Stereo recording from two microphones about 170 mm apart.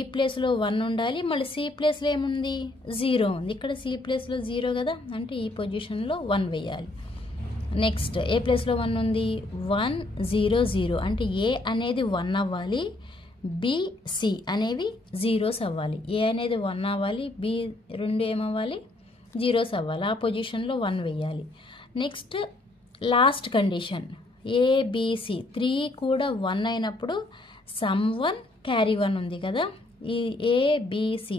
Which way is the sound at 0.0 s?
30° left (ahead or behind).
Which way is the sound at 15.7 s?
35° left (ahead or behind).